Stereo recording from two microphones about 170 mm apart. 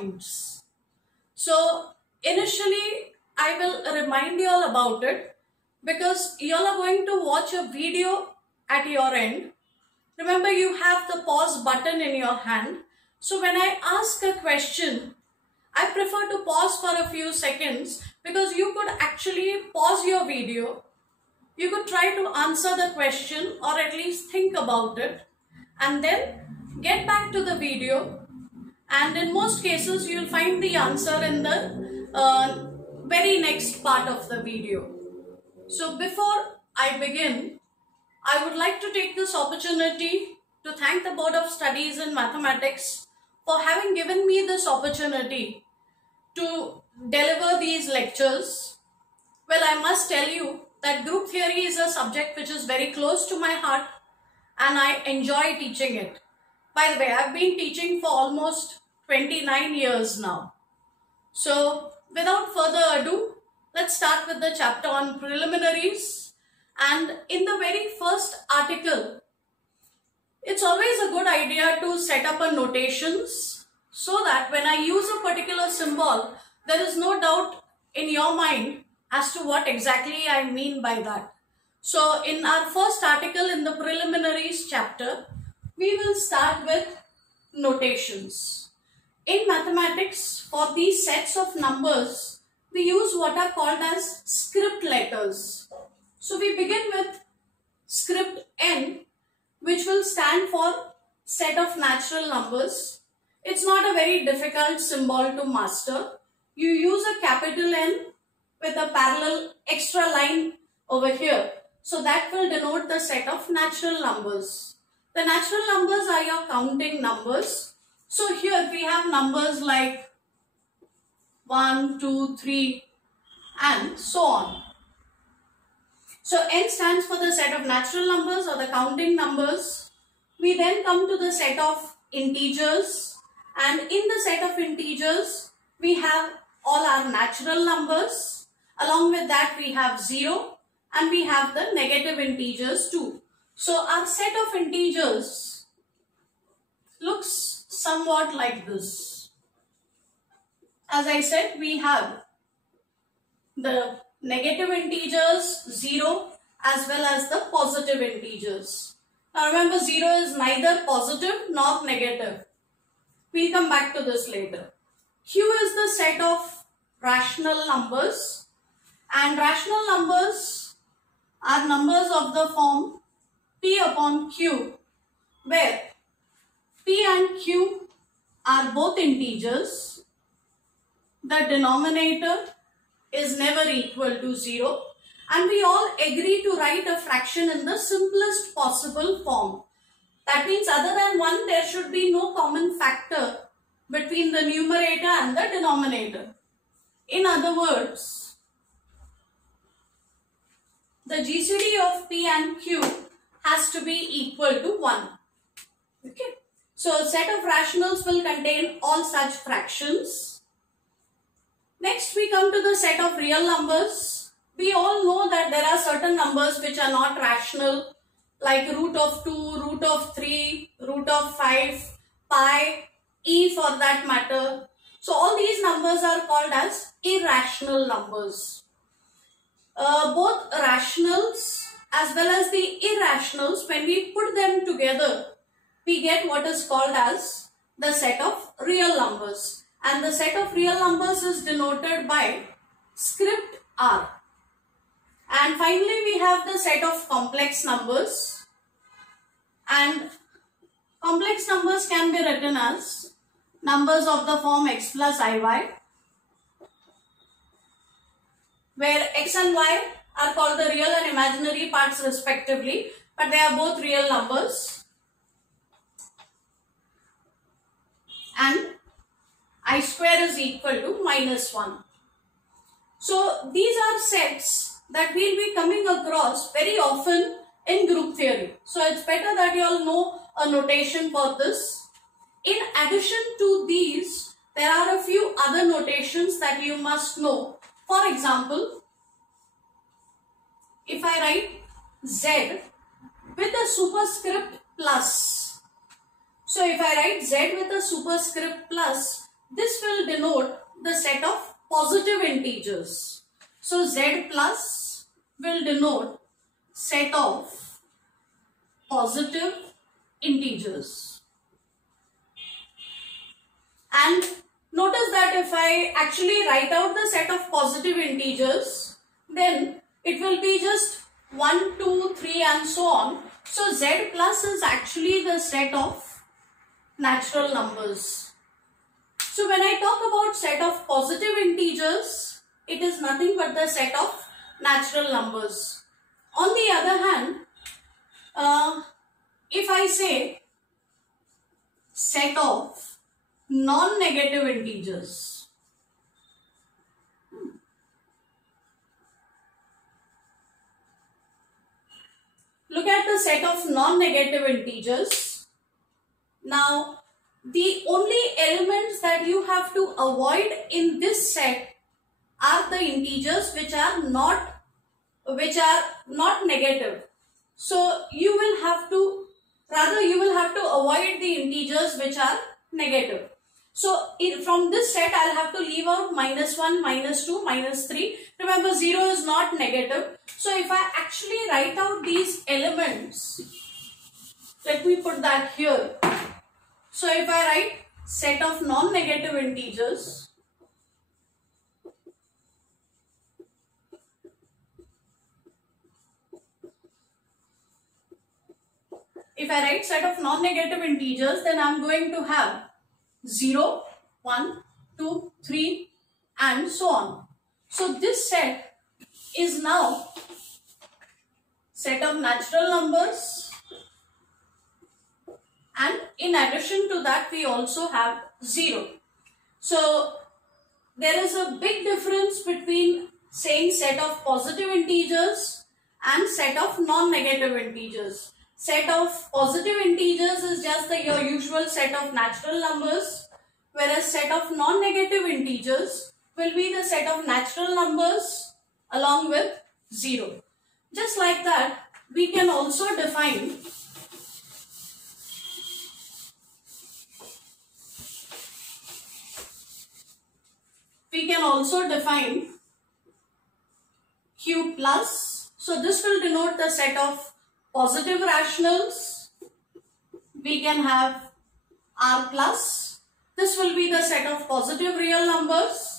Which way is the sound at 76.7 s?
Centre (ahead or behind).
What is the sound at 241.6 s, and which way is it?
A woman's voice, 15° left (ahead or behind).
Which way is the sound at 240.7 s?
Centre (ahead or behind).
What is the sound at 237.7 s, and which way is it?
A woman's voice, 20° left (ahead or behind).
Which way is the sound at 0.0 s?
Centre (ahead or behind).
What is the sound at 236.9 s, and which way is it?
A woman's voice, centre (ahead or behind).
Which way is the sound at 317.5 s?
15° left (ahead or behind).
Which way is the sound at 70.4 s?
Centre (ahead or behind).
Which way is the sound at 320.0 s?
Centre (ahead or behind).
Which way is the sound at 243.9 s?
Centre (ahead or behind).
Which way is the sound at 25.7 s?
Centre (ahead or behind).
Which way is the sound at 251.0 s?
Centre (ahead or behind).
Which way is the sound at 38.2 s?
5° left (ahead or behind).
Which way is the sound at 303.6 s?
Centre (ahead or behind).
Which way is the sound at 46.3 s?
Centre (ahead or behind).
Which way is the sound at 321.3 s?
Centre (ahead or behind).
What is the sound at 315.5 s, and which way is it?
A woman's voice, centre (ahead or behind).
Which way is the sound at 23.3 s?
Centre (ahead or behind).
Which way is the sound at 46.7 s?
Centre (ahead or behind).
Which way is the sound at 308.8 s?
Centre (ahead or behind).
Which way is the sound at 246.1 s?
Centre (ahead or behind).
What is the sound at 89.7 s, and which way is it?
A woman's voice, 20° left (ahead or behind).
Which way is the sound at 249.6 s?
Centre (ahead or behind).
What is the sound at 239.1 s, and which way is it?
A woman's voice, centre (ahead or behind).